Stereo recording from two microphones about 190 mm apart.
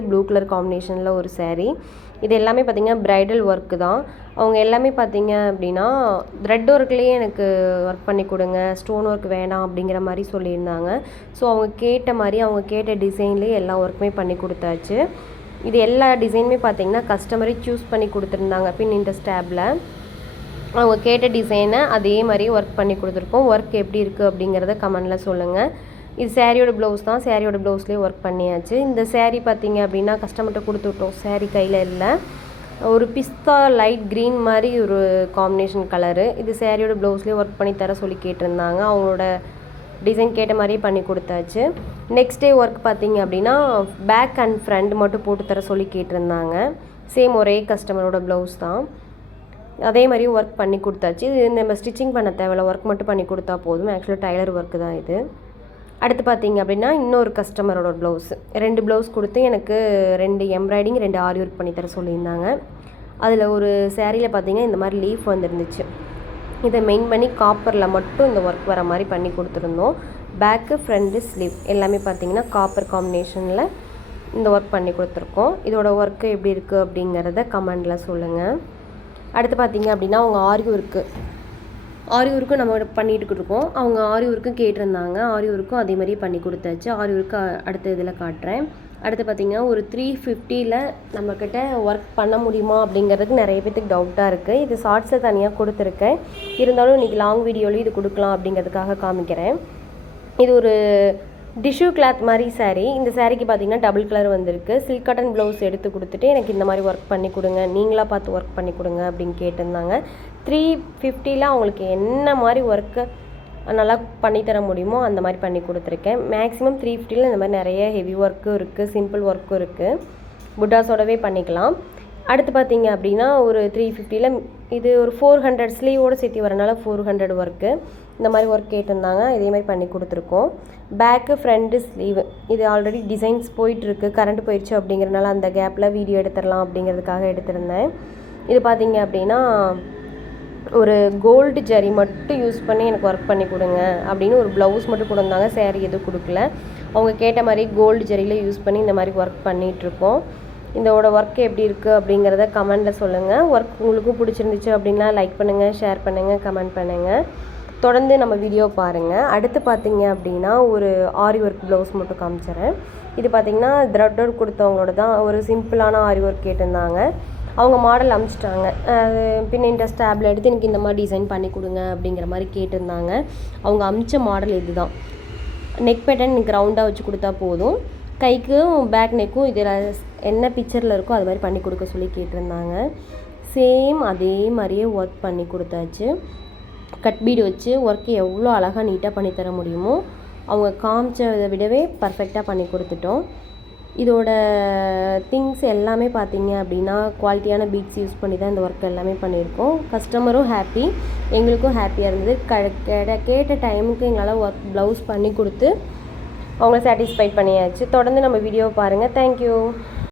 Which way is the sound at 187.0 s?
10° left (ahead or behind).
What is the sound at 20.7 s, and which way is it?
A woman's voice, 5° left (ahead or behind).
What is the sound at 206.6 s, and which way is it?
A woman's voice, 5° left (ahead or behind).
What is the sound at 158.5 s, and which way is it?
A woman's voice, 20° left (ahead or behind).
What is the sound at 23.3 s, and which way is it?
A woman's voice, 5° left (ahead or behind).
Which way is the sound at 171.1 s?
5° left (ahead or behind).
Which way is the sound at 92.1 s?
35° left (ahead or behind).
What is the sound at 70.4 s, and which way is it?
A woman's voice, 10° left (ahead or behind).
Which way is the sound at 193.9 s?
10° left (ahead or behind).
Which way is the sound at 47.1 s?
10° left (ahead or behind).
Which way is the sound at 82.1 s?
5° left (ahead or behind).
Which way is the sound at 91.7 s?
25° left (ahead or behind).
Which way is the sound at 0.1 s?
5° left (ahead or behind).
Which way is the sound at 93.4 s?
20° left (ahead or behind).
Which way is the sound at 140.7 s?
10° left (ahead or behind).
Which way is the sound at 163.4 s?
10° left (ahead or behind).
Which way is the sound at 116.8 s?
5° left (ahead or behind).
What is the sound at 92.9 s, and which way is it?
Speech, 20° left (ahead or behind).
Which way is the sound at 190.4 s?
10° left (ahead or behind).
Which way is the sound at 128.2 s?
20° left (ahead or behind).